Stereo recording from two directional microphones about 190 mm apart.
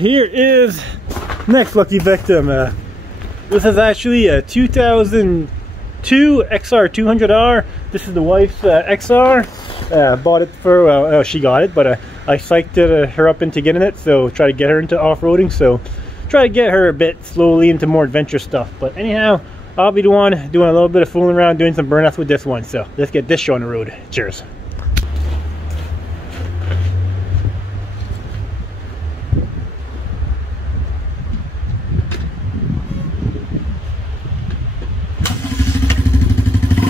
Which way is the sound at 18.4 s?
Centre (ahead or behind).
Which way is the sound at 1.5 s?
20° right (ahead or behind).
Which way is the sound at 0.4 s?
55° right (ahead or behind).